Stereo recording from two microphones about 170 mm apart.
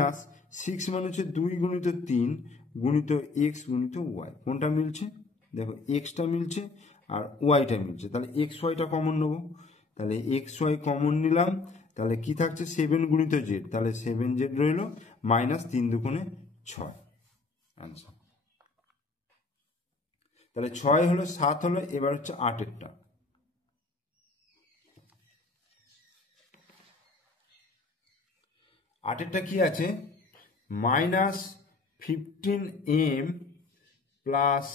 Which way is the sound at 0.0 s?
50° left (ahead or behind).